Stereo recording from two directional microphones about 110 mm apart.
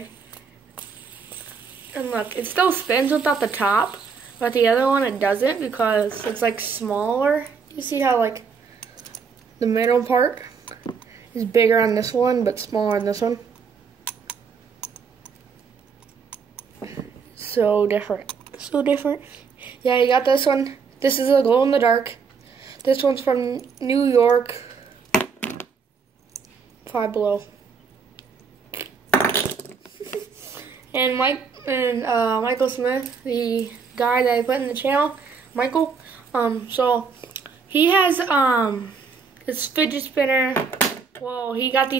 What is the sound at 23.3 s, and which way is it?
Speech, 30° right (ahead or behind).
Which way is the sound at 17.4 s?
20° right (ahead or behind).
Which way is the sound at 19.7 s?
50° left (ahead or behind).